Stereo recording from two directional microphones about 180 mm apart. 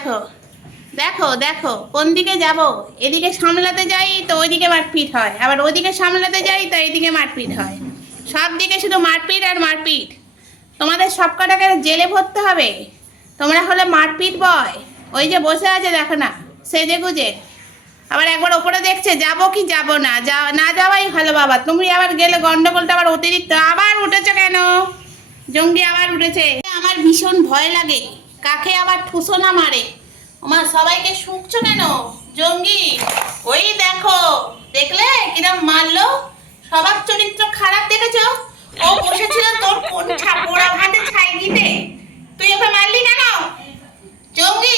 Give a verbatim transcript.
দেখো দেখো দেখো কোন দিকে যাব, এদিকে সামলাতে যাই তো ওইদিকে মারপিট হয়, আবার ওইদিকে সামলাতে যাই তো এইদিকে মারপিট হয়, সব দিকে শুধু মারপিট আর মারপিট। তোমাদের সব কটাকে জেলে ভরতে হবে, তোমরা হলে মারপিট বয়। ওই যে বসে আছে দেখো না সেজে গুজে, আবার একবার ওপরে দেখছে যাবো কি যাবো না, যা না যাওয়াই ভালো বাবা। তুমি আবার গেলে গন্ডগোলটা আবার অতিরিক্ত। আবার উঠেছে কেন জঙ্গি, আবার উঠেছে। আমার ভীষণ ভয় লাগে কাকে আবার ঠুসো না মারে। আমার সবাইকে শুকছো কেন জঙ্গি? ওই দেখো দেখলে কিরম মারলো, স্বভাব চরিত্র খারাপ দেখেছো? ও বসেছিল তোর পোড়া ভাতে ছাই দিতে, তুই ওকে মারলি কেন জঙ্গি?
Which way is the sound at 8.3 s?
5° right (ahead or behind).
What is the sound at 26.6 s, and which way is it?
A child's voice, 40° right (ahead or behind).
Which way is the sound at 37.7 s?
5° right (ahead or behind).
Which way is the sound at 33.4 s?
10° left (ahead or behind).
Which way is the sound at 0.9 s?
Centre (ahead or behind).